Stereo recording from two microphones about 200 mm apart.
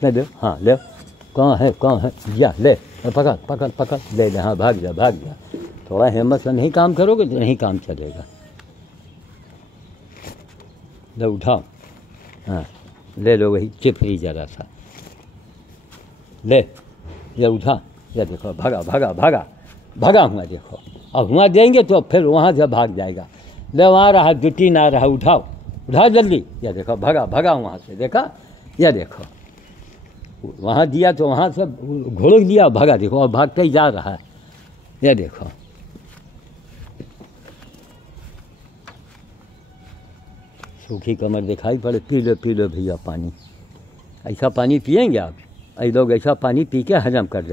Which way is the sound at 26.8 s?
10° left (ahead or behind).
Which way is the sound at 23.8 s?
25° left (ahead or behind).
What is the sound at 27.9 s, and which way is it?
Speech, 20° left (ahead or behind).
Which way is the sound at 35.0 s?
40° left (ahead or behind).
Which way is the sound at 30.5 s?
20° left (ahead or behind).